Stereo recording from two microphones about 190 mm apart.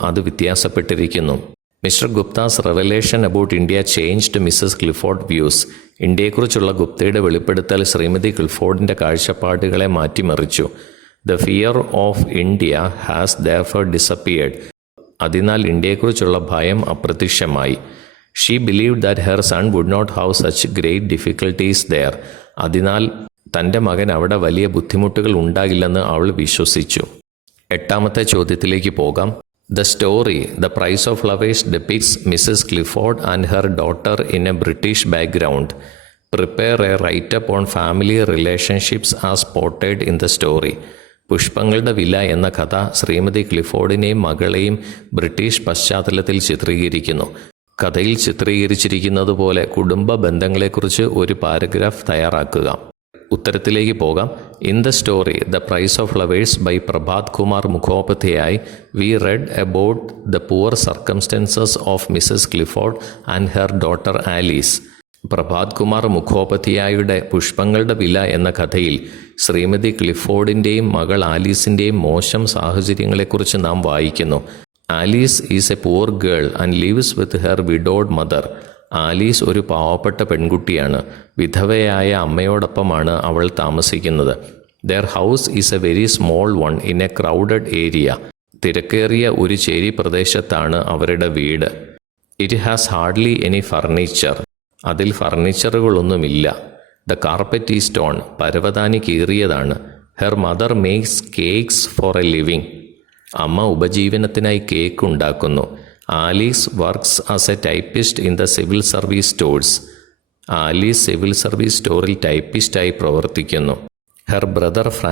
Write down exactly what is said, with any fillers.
അത് വ്യത്യാസപ്പെട്ടിരിക്കുന്നു. Mister Guptas revelation about India changed Mrs Clifford views. ഇന്ത്യയെക്കുറിച്ചുള്ള ഗുപ്തയുടെ വെളിപ്പെടുത്തൽ ശ്രീമതി ക്ലിഫോർഡിൻ്റെ കാഴ്ചപ്പാടുകളെ മാറ്റിമറിച്ചു. The fear of India has therefore disappeared. അതിനാൽ ഇന്ത്യയെക്കുറിച്ചുള്ള ഭയം അപ്രത്യക്ഷമായി. She believed that her sun would not have such great difficulties there. അതിനാൽ തൻ്റെ മകൻ അവിടെ വലിയ ബുദ്ധിമുട്ടുകൾ ഉണ്ടാകില്ലെന്ന് അവൾ വിശ്വസിച്ചു. എട്ടാമത്തെ ചോദ്യത്തിലേക്ക് പോകാം. The story, The Price of Flowers, depicts Missus Clifford and her daughter in a British background. Prepare a write-up on family relationships as portrayed in the story. പുഷ്പങ്ങളുടെ വില എന്ന കഥ ശ്രീമതി ക്ലിഫോർഡിനെയും മകളെയും ബ്രിട്ടീഷ് പശ്ചാത്തലത്തിൽ ചിത്രീകരിക്കുന്നു. കഥയിൽ ചിത്രീകരിച്ചിരിക്കുന്നത് പോലെ കുടുംബ ബന്ധങ്ങളെക്കുറിച്ച് ഒരു പാരഗ്രാഫ് തയ്യാറാക്കുക. ഉത്തരത്തിലേക്ക് പോകാം. In the story the price of flowers by Prabhat Kumar Mukhopadhyay V red about the poor circumstances of Mrs Clifford and her daughter Alice. Prabhat Kumar മുഖോപാധ്യായുടെ പുഷ്പങ്ങളുടെ വില എന്ന കഥയിൽ ശ്രീമതി ക്ലിഫോർഡിൻ്റെയും മകൾ ആലീസിൻ്റെയും മോശം സാഹചര്യങ്ങളെക്കുറിച്ച് നാം വായിക്കുന്നു. Alice is A poor girl and lives with her വിഡോഡ് mother. Alice ഒരു പാവപ്പെട്ട പെൺകുട്ടിയാണ്. വിധവയായ അമ്മയോടൊപ്പമാണ് അവൾ താമസിക്കുന്നത്. There house is A very small one in A crowded area. തിരക്കേറിയ ഒരു ചേരി പ്രദേശത്താണ് അവരുടെ വീട്. It has hardly any furniture. അതിൽ ഫർണിച്ചറുകളൊന്നുമില്ല. The carpet is tone. പരവതാനി കീറിയതാണ്. Her mother makes cakes four A living. അമ്മ ഉപജീവനത്തിനായി കേക്ക് ഉണ്ടാക്കുന്നു. Alice works as A typist in the civil service stores. Alice civil service സ്റ്റോറിൽ ടൈപ്പിസ്റ്റായി പ്രവർത്തിക്കുന്നു. Her brother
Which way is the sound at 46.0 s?
50° right (ahead or behind).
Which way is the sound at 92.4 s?
50° right (ahead or behind).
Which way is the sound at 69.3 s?
50° right (ahead or behind).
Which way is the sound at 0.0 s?
50° right (ahead or behind).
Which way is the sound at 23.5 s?
50° right (ahead or behind).